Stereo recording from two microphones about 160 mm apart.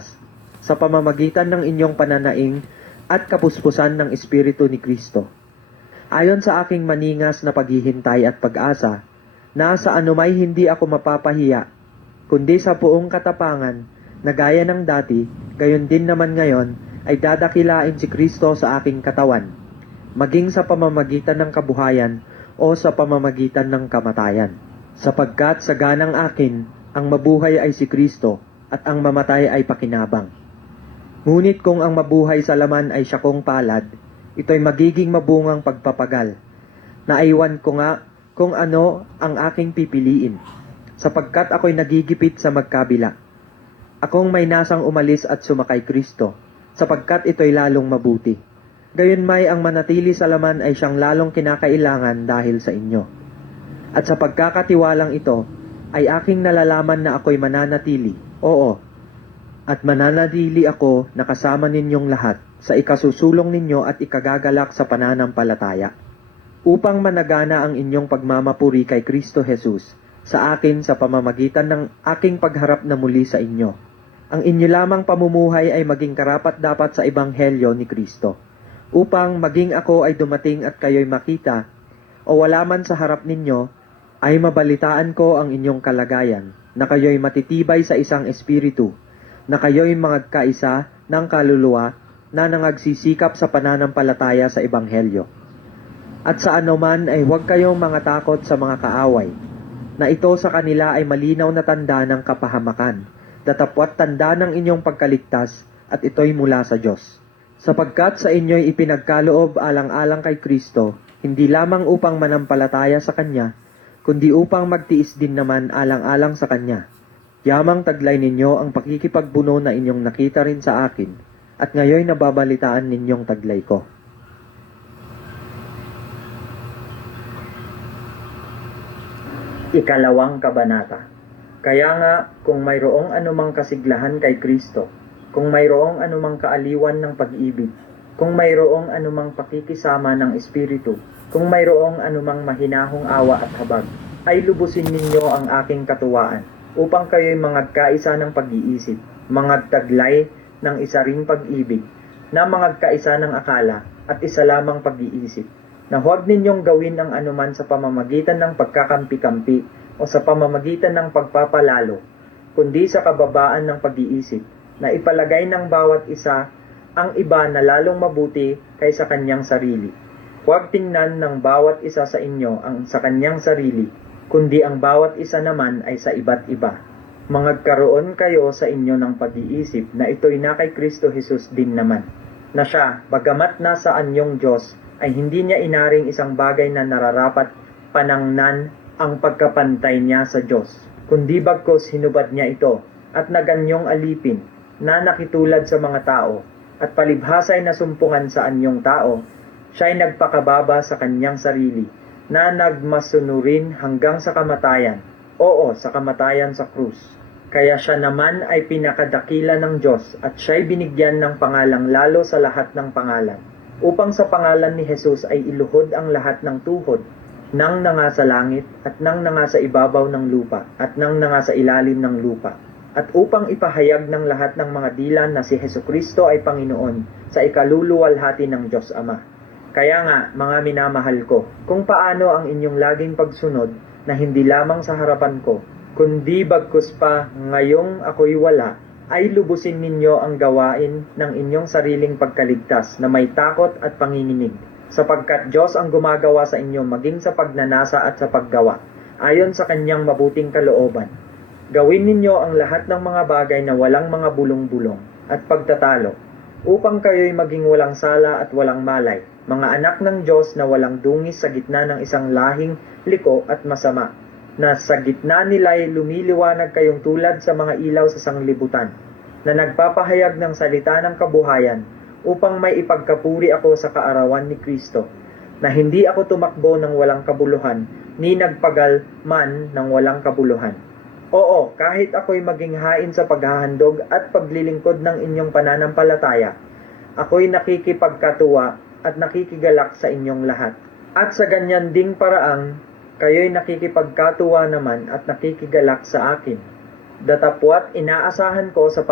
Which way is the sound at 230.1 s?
35° left (ahead or behind).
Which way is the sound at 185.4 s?
50° left (ahead or behind).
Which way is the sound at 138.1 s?
40° left (ahead or behind).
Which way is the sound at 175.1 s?
35° left (ahead or behind).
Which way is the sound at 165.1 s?
45° left (ahead or behind).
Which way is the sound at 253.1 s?
40° left (ahead or behind).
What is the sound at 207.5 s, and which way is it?
Speech, 40° left (ahead or behind).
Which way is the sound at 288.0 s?
35° left (ahead or behind).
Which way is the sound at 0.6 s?
35° left (ahead or behind).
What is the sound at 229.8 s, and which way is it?
Speech, 45° left (ahead or behind).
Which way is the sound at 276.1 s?
35° left (ahead or behind).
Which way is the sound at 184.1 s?
40° left (ahead or behind).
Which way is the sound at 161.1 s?
40° left (ahead or behind).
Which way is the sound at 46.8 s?
35° left (ahead or behind).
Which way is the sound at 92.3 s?
35° left (ahead or behind).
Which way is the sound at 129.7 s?
35° left (ahead or behind).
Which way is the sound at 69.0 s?
35° left (ahead or behind).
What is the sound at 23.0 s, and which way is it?
Speech, 40° left (ahead or behind).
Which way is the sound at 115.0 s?
35° left (ahead or behind).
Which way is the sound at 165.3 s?
35° left (ahead or behind).